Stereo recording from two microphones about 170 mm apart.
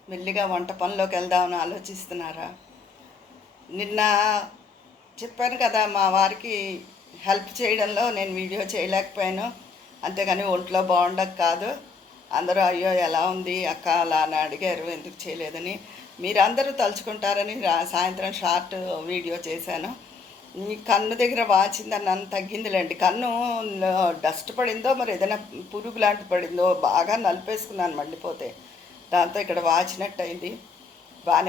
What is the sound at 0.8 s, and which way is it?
Speech, 15° right (ahead or behind).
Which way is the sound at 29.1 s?
Centre (ahead or behind).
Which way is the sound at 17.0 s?
Centre (ahead or behind).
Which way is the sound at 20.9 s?
Centre (ahead or behind).